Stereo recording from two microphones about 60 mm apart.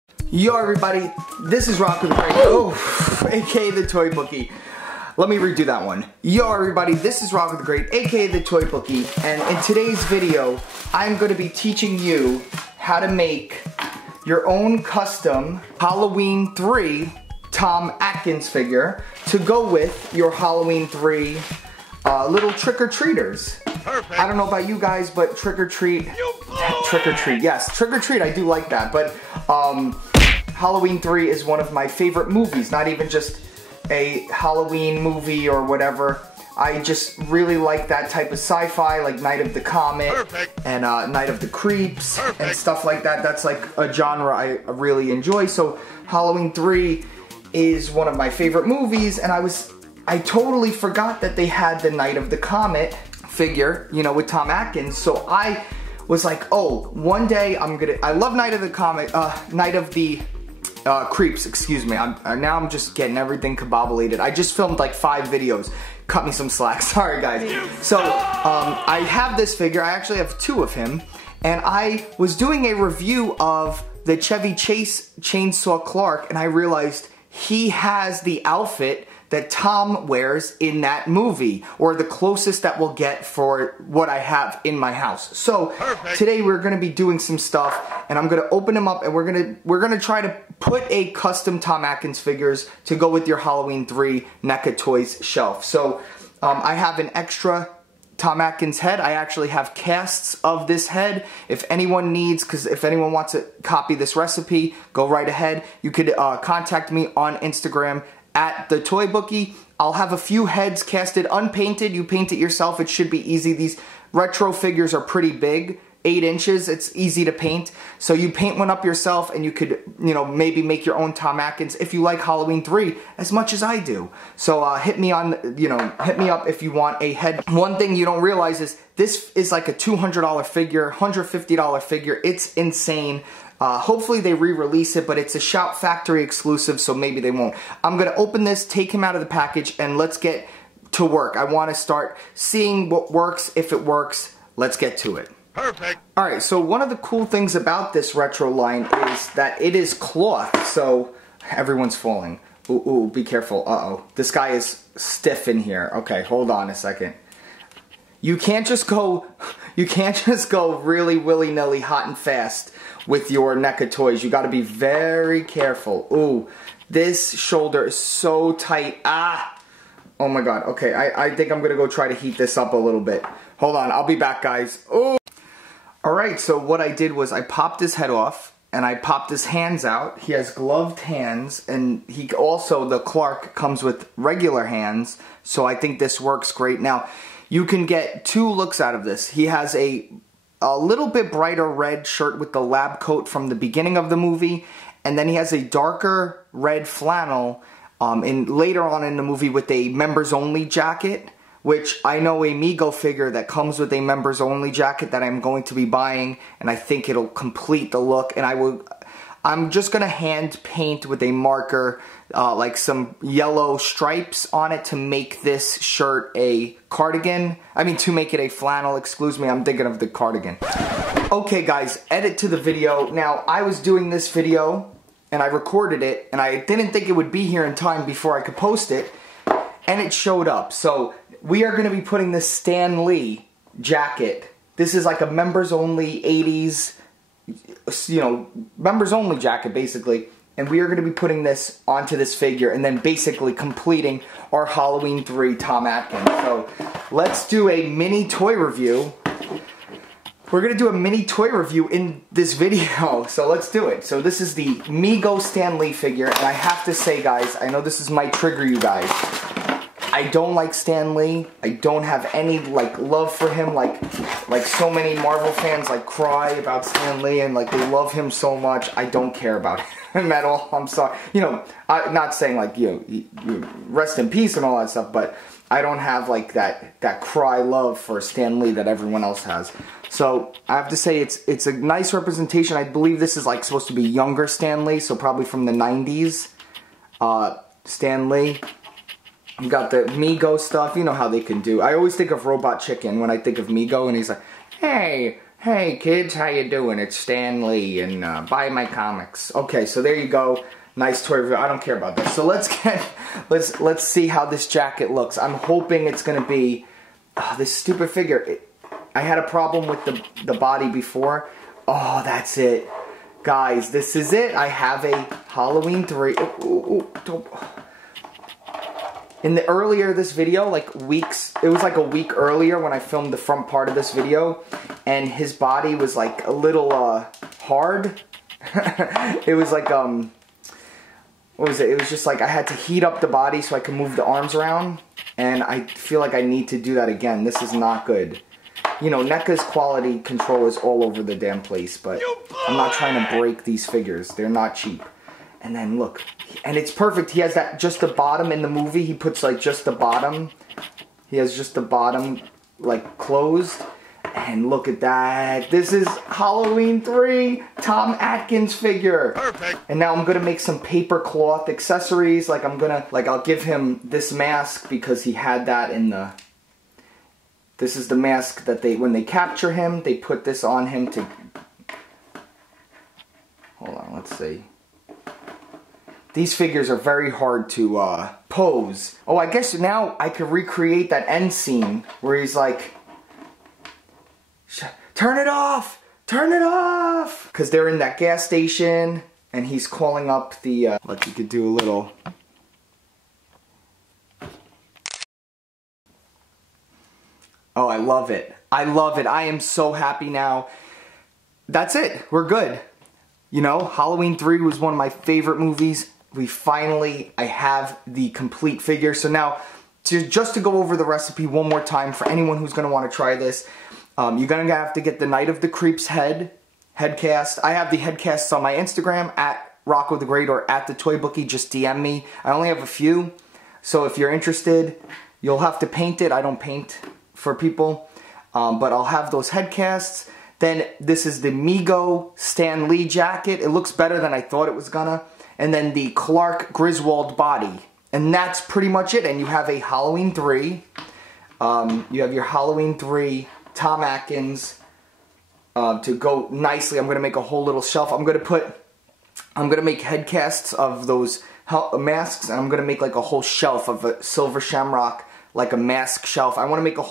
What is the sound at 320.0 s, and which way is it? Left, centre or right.
Speech, right.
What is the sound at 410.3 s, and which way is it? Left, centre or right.
Speech, right.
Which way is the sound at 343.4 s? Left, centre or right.
Right.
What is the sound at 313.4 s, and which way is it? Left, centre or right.
Speech, right.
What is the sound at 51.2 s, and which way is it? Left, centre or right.
Speech, right.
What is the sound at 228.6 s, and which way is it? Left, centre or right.
Speech, right.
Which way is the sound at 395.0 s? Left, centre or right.
Centre.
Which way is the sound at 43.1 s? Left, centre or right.
Right.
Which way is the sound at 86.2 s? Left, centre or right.
Right.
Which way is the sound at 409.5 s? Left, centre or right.
Right.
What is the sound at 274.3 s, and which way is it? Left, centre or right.
Speech, right.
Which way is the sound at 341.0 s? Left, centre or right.
Right.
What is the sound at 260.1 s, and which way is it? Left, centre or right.
Speech, right.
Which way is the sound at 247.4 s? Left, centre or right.
Right.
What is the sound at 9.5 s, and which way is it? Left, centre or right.
Speech, right.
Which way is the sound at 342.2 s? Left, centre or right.
Centre.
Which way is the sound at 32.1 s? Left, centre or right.
Centre.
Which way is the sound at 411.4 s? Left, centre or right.
Right.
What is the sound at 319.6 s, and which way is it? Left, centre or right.
Speech, right.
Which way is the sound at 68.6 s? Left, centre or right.
Centre.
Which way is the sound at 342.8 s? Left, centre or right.
Centre.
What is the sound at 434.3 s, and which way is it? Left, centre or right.
Speech, right.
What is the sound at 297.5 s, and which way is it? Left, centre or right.
Speech, right.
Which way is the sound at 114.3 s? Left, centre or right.
Right.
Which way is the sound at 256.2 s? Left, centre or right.
Centre.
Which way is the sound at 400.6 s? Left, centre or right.
Right.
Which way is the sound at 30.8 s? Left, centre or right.
Right.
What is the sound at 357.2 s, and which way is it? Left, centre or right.
Speech, right.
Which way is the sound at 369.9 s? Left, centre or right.
Right.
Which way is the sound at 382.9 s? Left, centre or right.
Centre.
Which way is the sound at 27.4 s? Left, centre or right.
Right.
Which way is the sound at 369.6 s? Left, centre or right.
Centre.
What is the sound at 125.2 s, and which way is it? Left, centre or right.
Speech, right.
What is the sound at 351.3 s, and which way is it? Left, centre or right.
Speech, right.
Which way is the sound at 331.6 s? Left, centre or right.
Right.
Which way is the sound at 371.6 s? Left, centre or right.
Centre.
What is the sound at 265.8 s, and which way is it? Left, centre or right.
Speech, right.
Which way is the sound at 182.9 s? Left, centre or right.
Right.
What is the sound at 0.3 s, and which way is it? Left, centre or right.
Speech, right.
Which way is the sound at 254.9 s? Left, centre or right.
Right.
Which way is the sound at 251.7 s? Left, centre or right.
Right.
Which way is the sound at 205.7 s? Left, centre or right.
Right.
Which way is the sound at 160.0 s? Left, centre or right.
Right.